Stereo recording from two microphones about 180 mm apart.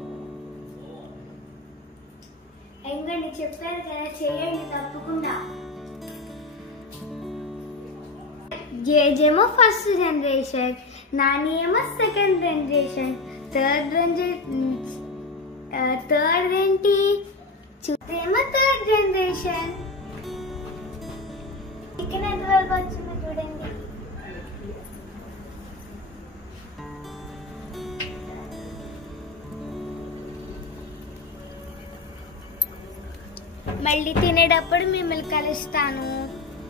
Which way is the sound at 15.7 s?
55° left (ahead or behind).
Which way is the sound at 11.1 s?
60° left (ahead or behind).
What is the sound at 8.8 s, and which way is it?
A woman's voice, 45° left (ahead or behind).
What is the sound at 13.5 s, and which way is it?
Child singing, 55° left (ahead or behind).